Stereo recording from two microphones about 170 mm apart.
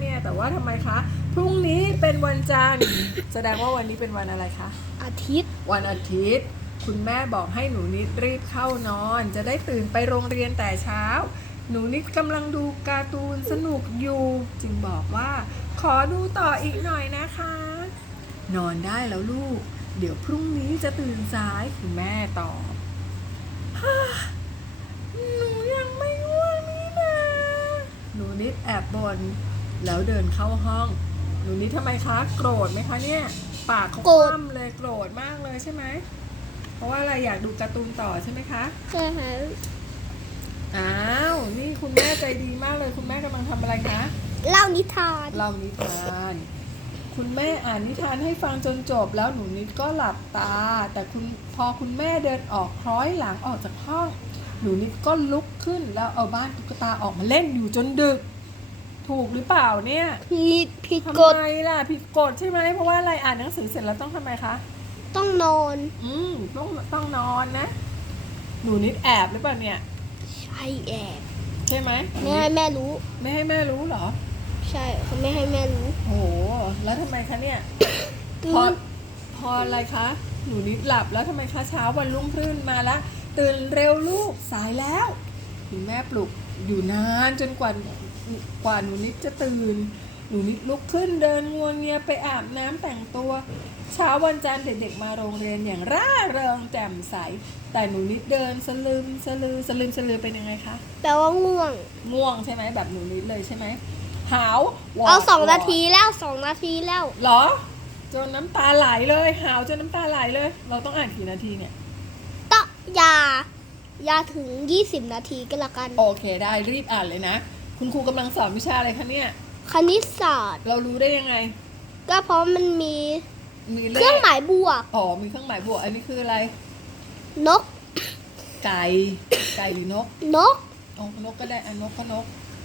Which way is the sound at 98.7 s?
35° left (ahead or behind).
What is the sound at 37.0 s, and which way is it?
Speech, 30° left (ahead or behind).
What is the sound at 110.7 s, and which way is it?
A woman's voice, 35° left (ahead or behind).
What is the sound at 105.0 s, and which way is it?
A child's voice, centre (ahead or behind).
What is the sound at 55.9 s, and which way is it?
A woman's voice, 35° left (ahead or behind).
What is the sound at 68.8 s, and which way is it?
A woman's voice, 35° left (ahead or behind).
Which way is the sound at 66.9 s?
25° left (ahead or behind).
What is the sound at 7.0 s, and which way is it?
Speech, 25° left (ahead or behind).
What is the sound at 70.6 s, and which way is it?
A woman's voice, centre (ahead or behind).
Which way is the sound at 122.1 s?
5° right (ahead or behind).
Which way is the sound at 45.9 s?
30° left (ahead or behind).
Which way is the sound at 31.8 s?
25° left (ahead or behind).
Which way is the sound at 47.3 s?
35° left (ahead or behind).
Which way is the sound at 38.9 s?
15° right (ahead or behind).